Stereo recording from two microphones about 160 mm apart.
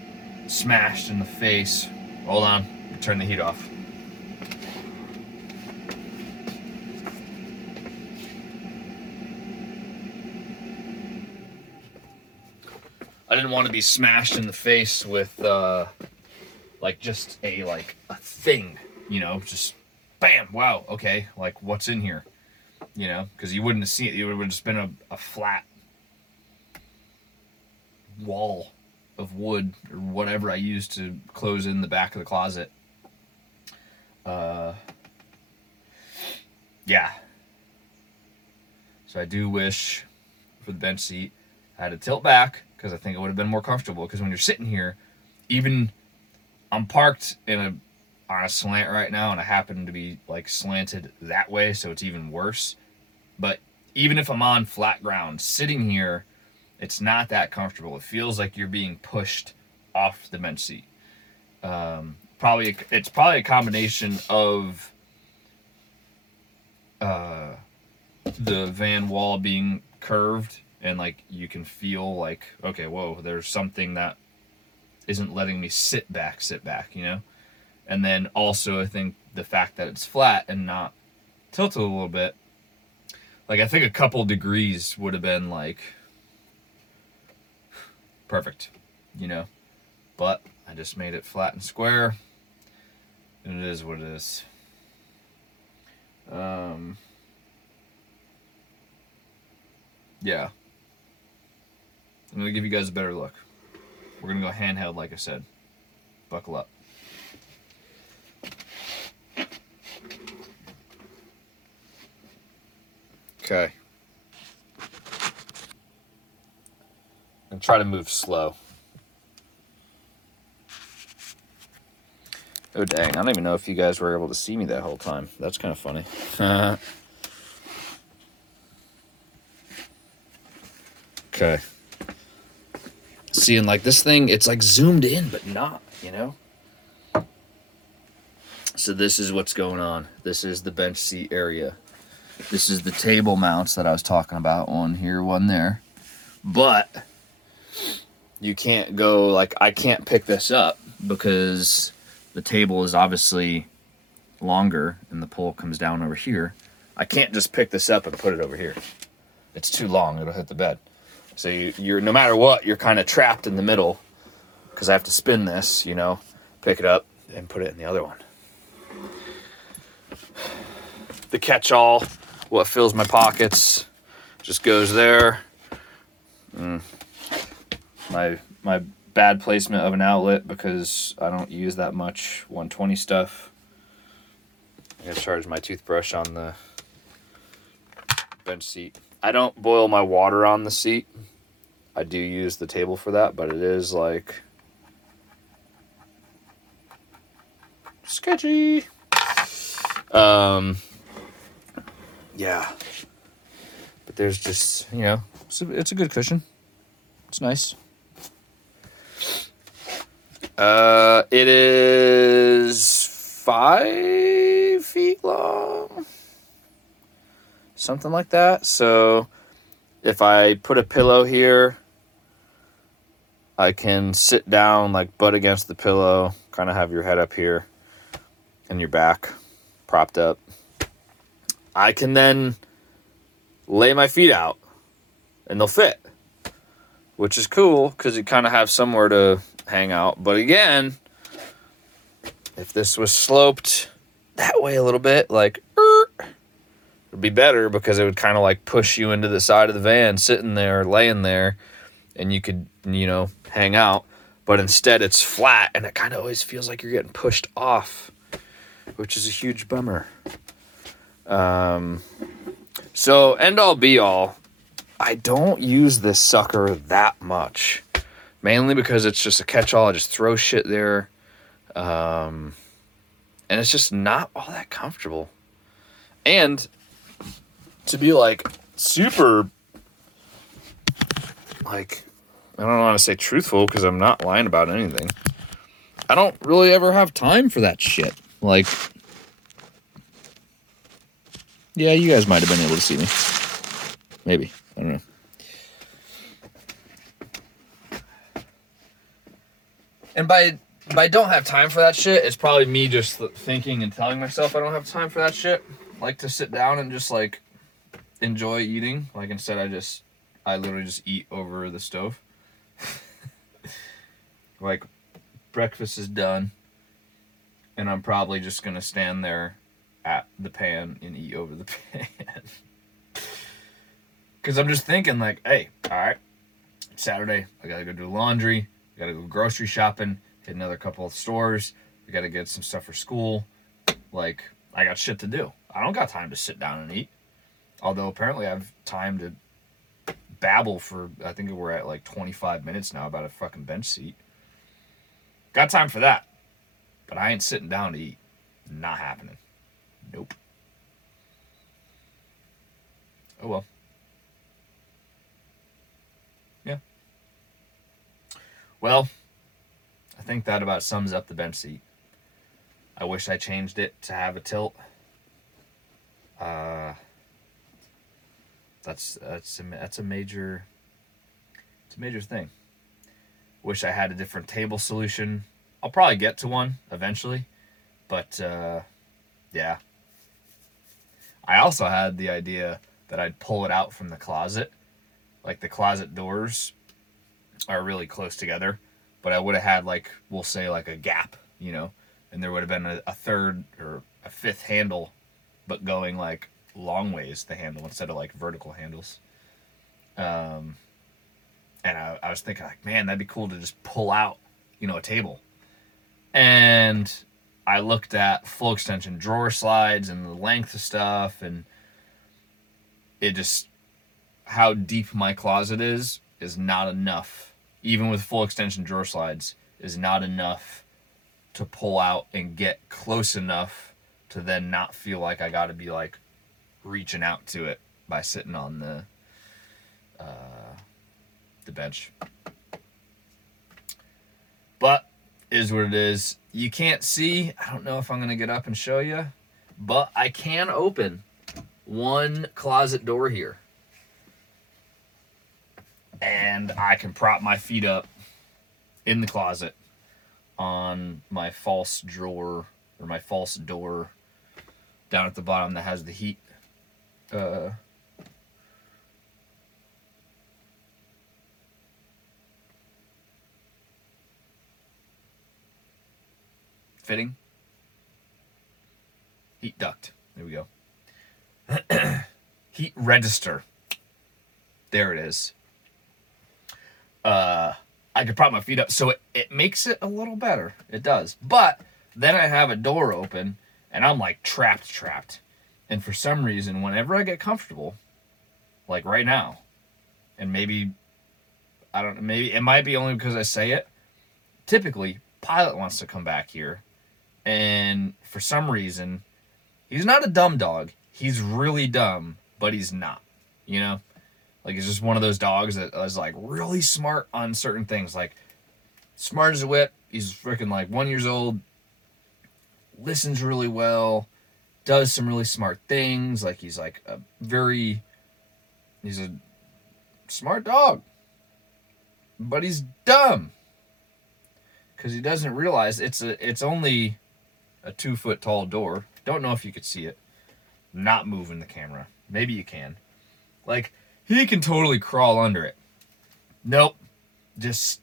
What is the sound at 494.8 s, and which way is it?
Speech, 15° left (ahead or behind).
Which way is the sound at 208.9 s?
25° left (ahead or behind).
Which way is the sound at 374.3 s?
15° left (ahead or behind).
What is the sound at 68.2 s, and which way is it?
Speech, 30° left (ahead or behind).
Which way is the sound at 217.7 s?
15° left (ahead or behind).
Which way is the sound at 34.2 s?
25° left (ahead or behind).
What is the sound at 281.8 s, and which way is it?
Speech, 20° left (ahead or behind).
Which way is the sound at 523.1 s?
15° left (ahead or behind).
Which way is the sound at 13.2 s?
25° left (ahead or behind).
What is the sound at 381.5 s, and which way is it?
Speech, 15° left (ahead or behind).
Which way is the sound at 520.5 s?
20° left (ahead or behind).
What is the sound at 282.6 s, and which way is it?
Speech, 45° left (ahead or behind).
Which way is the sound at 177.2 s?
30° right (ahead or behind).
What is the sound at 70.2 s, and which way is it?
Speech, 20° left (ahead or behind).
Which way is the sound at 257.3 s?
10° left (ahead or behind).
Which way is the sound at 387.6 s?
15° left (ahead or behind).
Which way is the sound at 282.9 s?
55° left (ahead or behind).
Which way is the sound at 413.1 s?
15° left (ahead or behind).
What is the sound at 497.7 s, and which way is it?
Speech, 20° left (ahead or behind).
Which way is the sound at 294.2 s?
40° left (ahead or behind).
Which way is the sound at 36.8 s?
20° left (ahead or behind).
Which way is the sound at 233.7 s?
15° left (ahead or behind).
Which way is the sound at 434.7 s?
15° left (ahead or behind).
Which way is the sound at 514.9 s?
20° left (ahead or behind).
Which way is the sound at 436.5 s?
15° left (ahead or behind).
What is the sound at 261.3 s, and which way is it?
Speech, 15° left (ahead or behind).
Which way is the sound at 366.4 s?
20° left (ahead or behind).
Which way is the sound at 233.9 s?
15° left (ahead or behind).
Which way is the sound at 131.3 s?
55° left (ahead or behind).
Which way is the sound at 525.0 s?
20° left (ahead or behind).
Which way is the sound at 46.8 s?
20° left (ahead or behind).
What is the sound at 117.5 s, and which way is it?
Speech, 30° left (ahead or behind).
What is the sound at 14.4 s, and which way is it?
Speech, 25° left (ahead or behind).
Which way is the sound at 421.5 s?
15° left (ahead or behind).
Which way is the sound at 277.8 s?
20° left (ahead or behind).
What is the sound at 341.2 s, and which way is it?
Speech, 15° left (ahead or behind).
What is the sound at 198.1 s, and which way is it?
Speech, 25° left (ahead or behind).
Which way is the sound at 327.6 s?
15° left (ahead or behind).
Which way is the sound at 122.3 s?
25° left (ahead or behind).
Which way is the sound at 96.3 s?
20° left (ahead or behind).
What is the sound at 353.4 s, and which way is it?
Speech, 15° left (ahead or behind).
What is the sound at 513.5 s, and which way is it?
Speech, 15° left (ahead or behind).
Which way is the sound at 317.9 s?
15° left (ahead or behind).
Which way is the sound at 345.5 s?
15° left (ahead or behind).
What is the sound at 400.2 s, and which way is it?
Speech, 15° left (ahead or behind).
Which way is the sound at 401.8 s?
15° left (ahead or behind).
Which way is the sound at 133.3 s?
50° left (ahead or behind).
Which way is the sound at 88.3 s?
25° left (ahead or behind).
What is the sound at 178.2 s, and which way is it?
Speech, 30° left (ahead or behind).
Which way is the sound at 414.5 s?
20° left (ahead or behind).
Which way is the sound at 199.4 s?
25° left (ahead or behind).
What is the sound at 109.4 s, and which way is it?
Rub, 90° left.